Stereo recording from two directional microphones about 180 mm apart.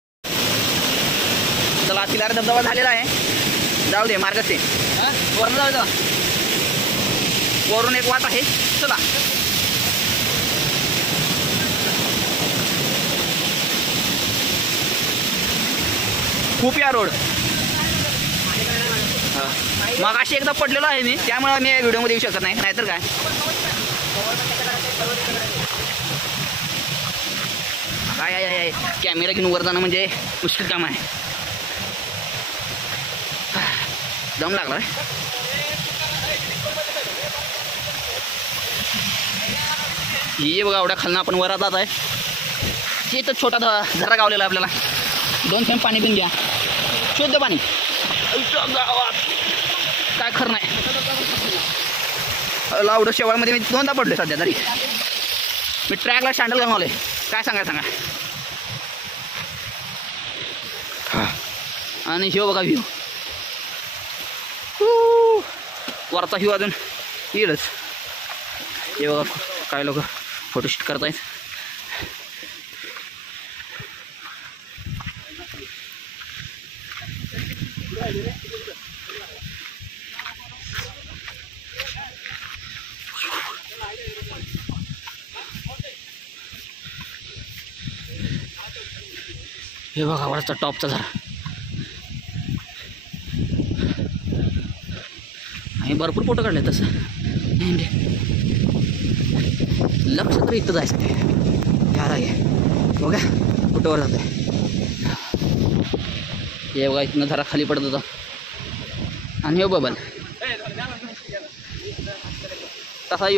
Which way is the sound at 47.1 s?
30° left (ahead or behind).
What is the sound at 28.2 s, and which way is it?
Speech, 10° left (ahead or behind).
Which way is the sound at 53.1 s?
15° left (ahead or behind).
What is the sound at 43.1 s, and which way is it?
Speech, 30° left (ahead or behind).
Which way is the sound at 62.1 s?
20° left (ahead or behind).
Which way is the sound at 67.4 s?
15° left (ahead or behind).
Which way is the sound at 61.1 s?
10° left (ahead or behind).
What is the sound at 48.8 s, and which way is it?
Speech, 20° left (ahead or behind).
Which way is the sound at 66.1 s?
5° left (ahead or behind).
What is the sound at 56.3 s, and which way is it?
Speech, 10° left (ahead or behind).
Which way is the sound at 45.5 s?
40° left (ahead or behind).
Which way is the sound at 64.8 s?
10° left (ahead or behind).